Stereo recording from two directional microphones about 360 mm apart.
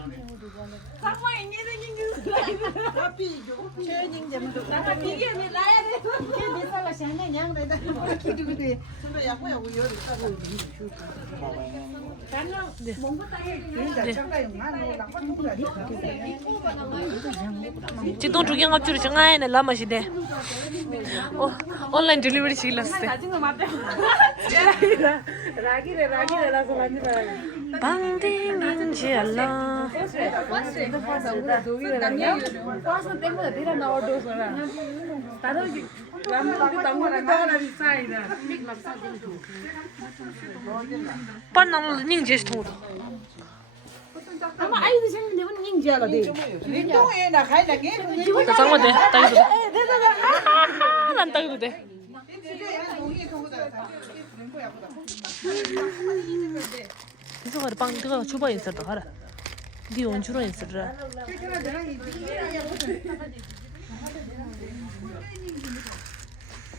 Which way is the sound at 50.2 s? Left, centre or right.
Centre.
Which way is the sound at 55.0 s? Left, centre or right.
Left.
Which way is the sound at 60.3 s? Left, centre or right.
Centre.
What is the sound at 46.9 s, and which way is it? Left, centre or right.
A woman's voice, right.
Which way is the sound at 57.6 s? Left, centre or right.
Centre.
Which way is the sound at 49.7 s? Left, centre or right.
Right.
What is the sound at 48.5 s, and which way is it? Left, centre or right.
Speech, centre.